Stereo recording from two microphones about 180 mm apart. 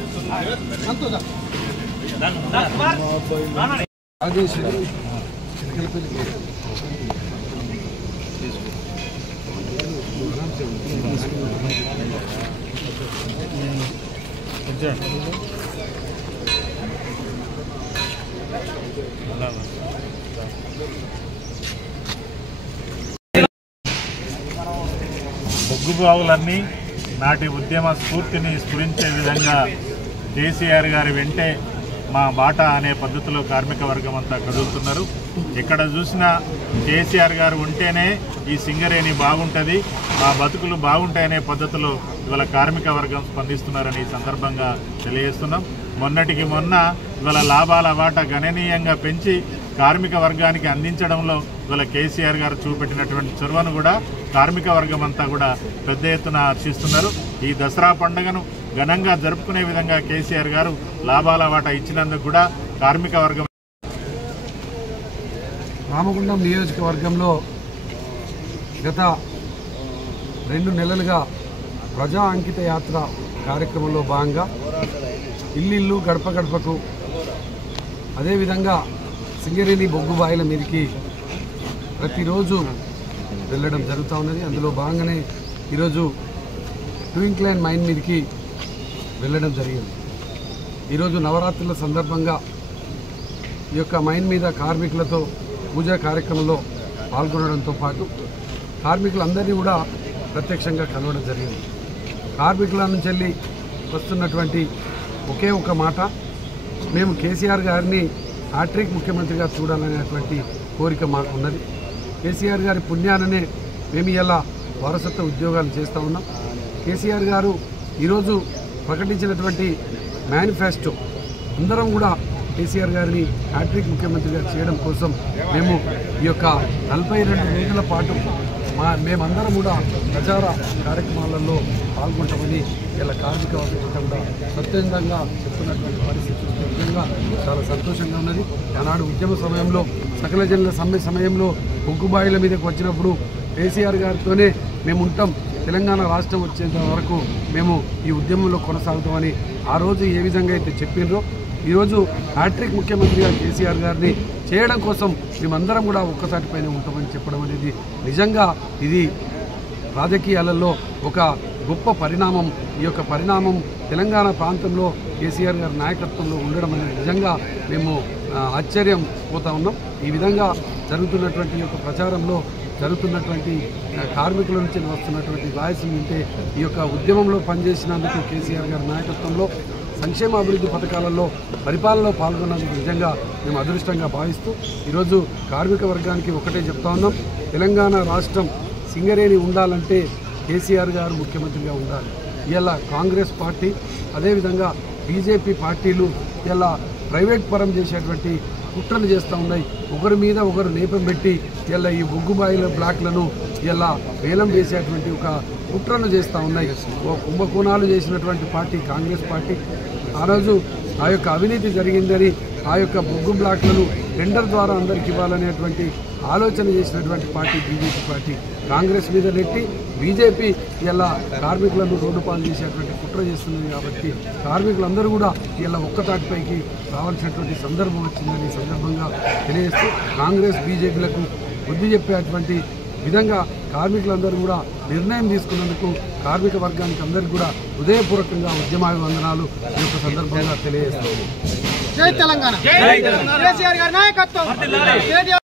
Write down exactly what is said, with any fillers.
బొగ్గుబావులన్నీ నాటి ఉద్యమ స్ఫూర్తిని స్ఫురించే విధంగా కేసీఆర్ గారి వెంటే మా బాట అనే పద్ధతిలో కార్మిక వర్గం అంతా కదులుతున్నారు. ఎక్కడ చూసినా కేసీఆర్ గారు ఉంటేనే ఈ సింగరేణి బాగుంటుంది, మా బతుకులు బాగుంటాయనే పద్ధతిలో ఇవాళ కార్మిక వర్గం స్పందిస్తున్నారని ఈ సందర్భంగా తెలియజేస్తున్నాం. మొన్నటికి మొన్న ఇవాళ లాభాల వాటా గణనీయంగా పెంచి కార్మిక వర్గానికి అందించడంలో ఇవాళ కేసీఆర్ గారు చూపెట్టినటువంటి చొరవను కూడా కార్మిక వర్గం అంతా కూడా పెద్ద ఎత్తున హర్షిస్తున్నారు. ఈ దసరా పండుగను ఘనంగా జరుపుకునే విధంగా కేసీఆర్ గారు లాభాల వాటా ఇచ్చినందుకు కూడా కార్మిక వర్గం. రామగుండం నియోజకవర్గంలో గత రెండు నెలలుగా ప్రజా అంకిత యాత్ర కార్యక్రమంలో భాగంగా ఇల్లు గడప గడపకు అదేవిధంగా సింగరేణి బొగ్గు బాయిల మీదకి ప్రతిరోజు వెళ్ళడం జరుగుతూ ఉన్నది. అందులో భాగంగానే ఈరోజు ట్వింక్లైన్ మైన్ మీదకి వెళ్ళడం జరిగింది. ఈరోజు నవరాత్రుల సందర్భంగా ఈ యొక్క మైన్ మీద కార్మికులతో పూజా కార్యక్రమంలో పాల్గొనడంతో పాటు కార్మికులందరినీ కూడా ప్రత్యక్షంగా కలవడం జరిగింది. కార్మికుల నుంచి వెళ్ళి వస్తున్నటువంటి ఒకే ఒక మాట, మేము కేసీఆర్ గారిని హ్యాట్రిక్ ముఖ్యమంత్రిగా చూడాలనేటువంటి కోరిక మాకు ఉన్నది. కేసీఆర్ గారి పుణ్యాననే మేము ఇలా వారసత్వ ఉద్యోగాలు చేస్తూ ఉన్నాం. కేసీఆర్ గారు ఈరోజు ప్రకటించినటువంటి మేనిఫెస్టో అందరం కూడా కేసీఆర్ గారిని హ్యాట్రిక్ ముఖ్యమంత్రిగా చేయడం కోసం మేము ఈ యొక్క నలభై రెండు రోజుల పాటు మా మేమందరం కూడా ప్రచార కార్యక్రమాలలో పాల్గొంటామని ఇలా కార్మిక వర్గం కూడా స్వచ్ఛందంగా చెప్తున్నటువంటి పరిస్థితి నిజంగా చాలా సంతోషంగా ఉన్నది. ఆనాడు ఉద్యమ సమయంలో సకల జనుల సమ్మె సమయంలో బొగ్గుబాయిల మీదకి వచ్చినప్పుడు కేసీఆర్ గారితోనే మేము ఉంటాం, తెలంగాణ రాష్ట్రం వచ్చేంత వరకు మేము ఈ ఉద్యమంలో కొనసాగుతామని ఆ రోజు ఏ విధంగా అయితే చెప్పినరో ఈరోజు హ్యాట్రిక్ ముఖ్యమంత్రిగా కేసీఆర్ గారిని చేయడం కోసం మేమందరం కూడా ఒక్కసాటిపైనే ఉంటామని చెప్పడం అనేది నిజంగా ఇది రాజకీయాలలో ఒక గొప్ప పరిణామం. ఈ యొక్క పరిణామం తెలంగాణ ప్రాంతంలో కేసీఆర్ గారి నాయకత్వంలో ఉండడం అనేది నిజంగా మేము ఆశ్చర్యం పోతా ఉన్నాం. ఈ విధంగా జరుగుతున్నటువంటి ఈ యొక్క ప్రచారంలో జరుగుతున్నటువంటి కార్మికుల నుంచి వస్తున్నటువంటి వాయిస్ ఉంటే ఈ యొక్క ఉద్యమంలో పనిచేసినందుకు కేసీఆర్ గారి నాయకత్వంలో సంక్షేమ అభివృద్ధి పథకాలలో పరిపాలనలో పాల్గొన్నందుకు నిజంగా మేము అదృష్టంగా భావిస్తూ ఈరోజు కార్మిక వర్గానికి ఒకటే చెప్తా ఉన్నాం, తెలంగాణ రాష్ట్రం సింగరేణి ఉండాలంటే కేసీఆర్ గారు ముఖ్యమంత్రిగా ఉండాలి. ఇలా కాంగ్రెస్ పార్టీ అదేవిధంగా బీజేపీ పార్టీలు ఇలా ప్రైవేట్ పరం చేసేటువంటి కుట్రలు చేస్తూ ఉన్నాయి. ఒకరి మీద ఒకరు నేపం పెట్టి ఇలా ఈ బొగ్గుబాయిల బ్లాక్లను ఇలా వేలం వేసేటువంటి ఒక కుట్రను చేస్తూ ఉన్నాయి. కుంభకోణాలు చేసినటువంటి పార్టీ కాంగ్రెస్ పార్టీ. ఆ రోజు ఆ యొక్క అవినీతి జరిగిందని ఆ యొక్క బొగ్గు బ్లాక్లను టెండర్ ద్వారా అందరికి ఇవ్వాలనేటువంటి ఆలోచన చేసినటువంటి పార్టీ బీజేపీ పార్టీ. కాంగ్రెస్ మీద నెట్టి బీజేపీ ఇలా కార్మికులను రోడ్డు పాలు చేసేటువంటి కుట్ర చేస్తున్నది. కాబట్టి కార్మికులందరూ కూడా ఇలా ఒక్కతాటిపైకి రావాల్సినటువంటి సందర్భం వచ్చిందని ఈ సందర్భంగా తెలియజేస్తూ కాంగ్రెస్ బీజేపీలకు బుద్ధి చెప్పేటువంటి విధంగా కార్మికులందరూ కూడా నిర్ణయం తీసుకున్నందుకు కార్మిక వర్గానికి అందరికీ కూడా హృదయపూర్వకంగా ఉద్యమాభివందనాలు ఈ యొక్క సందర్భంగా తెలియజేస్తాము. జై తెలంగాణ.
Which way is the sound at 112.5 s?
15° left (ahead or behind).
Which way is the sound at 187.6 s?
15° left (ahead or behind).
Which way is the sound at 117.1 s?
15° left (ahead or behind).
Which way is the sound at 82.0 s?
15° left (ahead or behind).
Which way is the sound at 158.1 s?
15° left (ahead or behind).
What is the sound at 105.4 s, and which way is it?
Speech, 10° left (ahead or behind).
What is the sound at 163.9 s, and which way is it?
Speech, 15° left (ahead or behind).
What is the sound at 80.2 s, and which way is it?
Speech, 15° left (ahead or behind).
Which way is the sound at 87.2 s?
20° left (ahead or behind).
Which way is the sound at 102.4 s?
15° left (ahead or behind).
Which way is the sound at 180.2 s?
10° left (ahead or behind).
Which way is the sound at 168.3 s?
15° left (ahead or behind).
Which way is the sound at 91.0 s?
20° left (ahead or behind).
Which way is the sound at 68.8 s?
15° left (ahead or behind).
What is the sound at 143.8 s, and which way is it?
Speech, 15° left (ahead or behind).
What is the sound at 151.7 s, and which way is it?
Speech, 10° left (ahead or behind).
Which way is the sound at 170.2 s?
15° left (ahead or behind).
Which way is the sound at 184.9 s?
15° left (ahead or behind).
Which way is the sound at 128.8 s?
10° left (ahead or behind).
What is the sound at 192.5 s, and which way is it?
Speech, 15° left (ahead or behind).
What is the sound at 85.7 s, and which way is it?
Speech, 20° left (ahead or behind).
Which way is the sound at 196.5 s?
15° left (ahead or behind).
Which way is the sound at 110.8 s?
15° left (ahead or behind).